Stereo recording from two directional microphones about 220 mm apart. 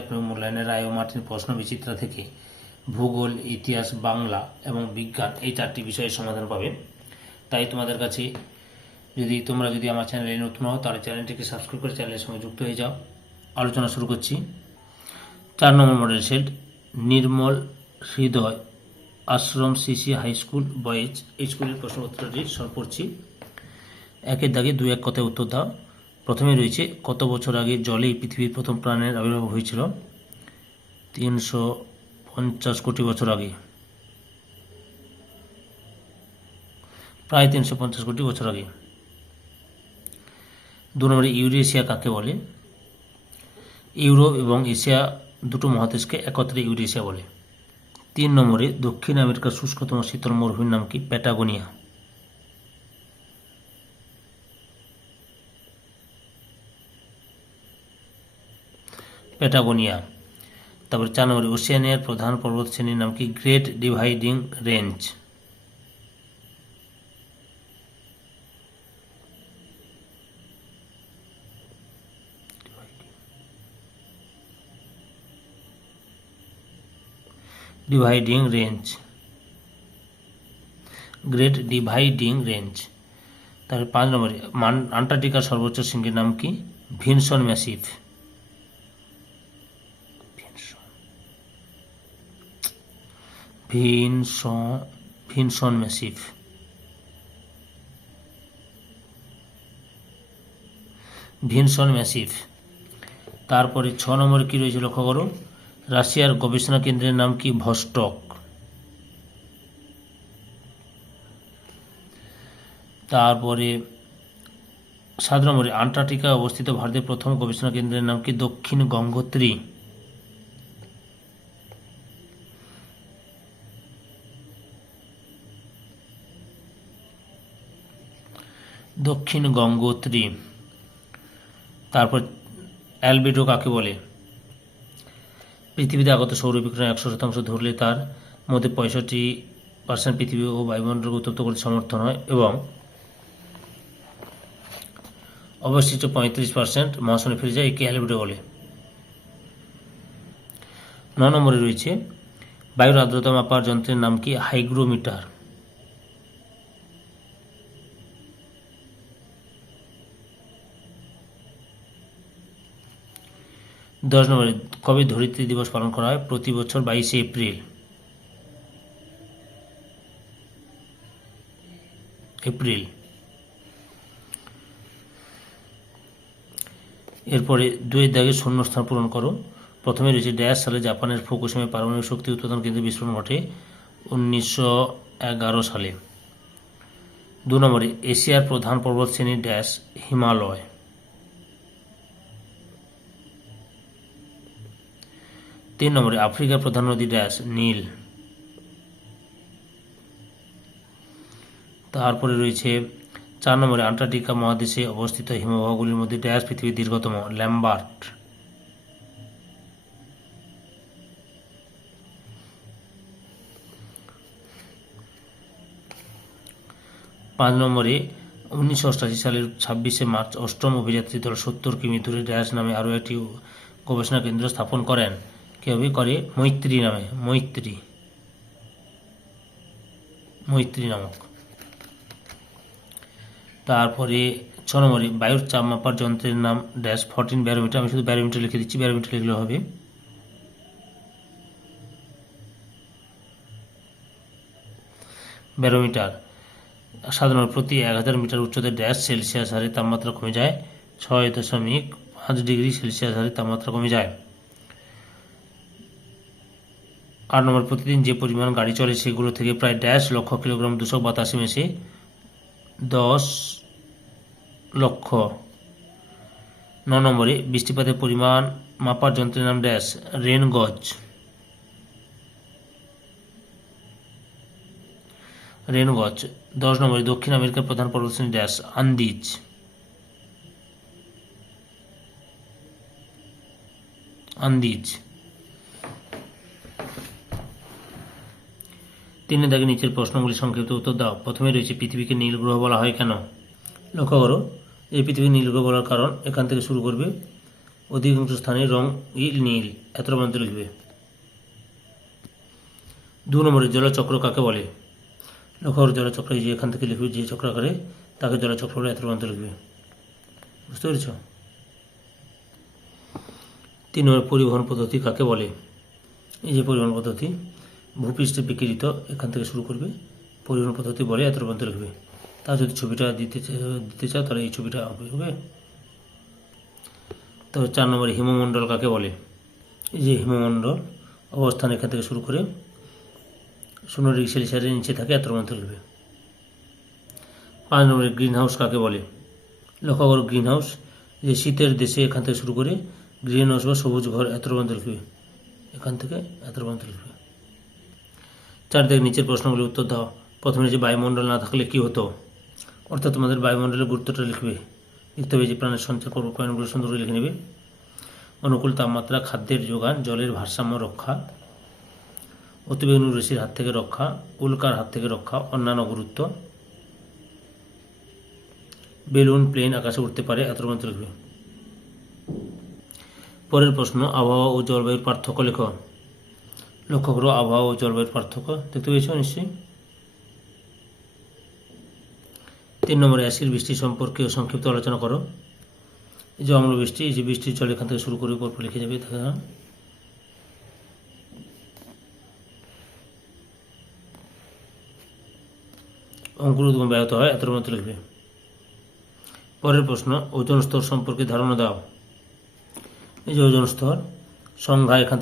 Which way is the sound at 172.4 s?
Centre (ahead or behind).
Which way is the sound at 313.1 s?
Centre (ahead or behind).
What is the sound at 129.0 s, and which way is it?
Speech, centre (ahead or behind).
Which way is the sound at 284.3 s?
Centre (ahead or behind).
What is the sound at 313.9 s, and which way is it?
A man's voice, centre (ahead or behind).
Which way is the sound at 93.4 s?
5° left (ahead or behind).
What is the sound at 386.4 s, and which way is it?
A man's voice, centre (ahead or behind).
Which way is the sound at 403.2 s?
5° left (ahead or behind).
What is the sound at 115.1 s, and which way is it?
Speech, centre (ahead or behind).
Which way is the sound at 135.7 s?
Centre (ahead or behind).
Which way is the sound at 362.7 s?
Centre (ahead or behind).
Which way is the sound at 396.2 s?
Centre (ahead or behind).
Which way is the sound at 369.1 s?
Centre (ahead or behind).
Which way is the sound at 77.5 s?
Centre (ahead or behind).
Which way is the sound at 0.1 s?
15° right (ahead or behind).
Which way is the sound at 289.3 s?
5° right (ahead or behind).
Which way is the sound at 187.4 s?
5° left (ahead or behind).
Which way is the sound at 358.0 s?
Centre (ahead or behind).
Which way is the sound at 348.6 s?
Centre (ahead or behind).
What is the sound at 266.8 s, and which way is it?
Speech, centre (ahead or behind).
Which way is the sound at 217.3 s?
5° left (ahead or behind).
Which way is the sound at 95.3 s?
Centre (ahead or behind).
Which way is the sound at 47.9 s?
Centre (ahead or behind).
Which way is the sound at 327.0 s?
Centre (ahead or behind).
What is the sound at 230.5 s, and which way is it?
Speech, centre (ahead or behind).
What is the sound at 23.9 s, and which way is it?
A man's voice, centre (ahead or behind).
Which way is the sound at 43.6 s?
Centre (ahead or behind).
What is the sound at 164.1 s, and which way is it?
A man's voice, 5° left (ahead or behind).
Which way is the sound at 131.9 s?
Centre (ahead or behind).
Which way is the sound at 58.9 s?
Centre (ahead or behind).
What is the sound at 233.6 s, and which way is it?
Speech, centre (ahead or behind).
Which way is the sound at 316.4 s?
Centre (ahead or behind).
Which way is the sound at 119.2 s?
Centre (ahead or behind).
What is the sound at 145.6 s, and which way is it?
A man's voice, centre (ahead or behind).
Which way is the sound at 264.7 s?
Centre (ahead or behind).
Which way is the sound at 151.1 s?
Centre (ahead or behind).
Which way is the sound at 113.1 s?
Centre (ahead or behind).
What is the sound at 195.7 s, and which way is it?
Speech, 5° left (ahead or behind).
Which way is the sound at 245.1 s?
Centre (ahead or behind).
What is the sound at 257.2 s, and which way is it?
A man's voice, 5° left (ahead or behind).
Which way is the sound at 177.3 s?
5° left (ahead or behind).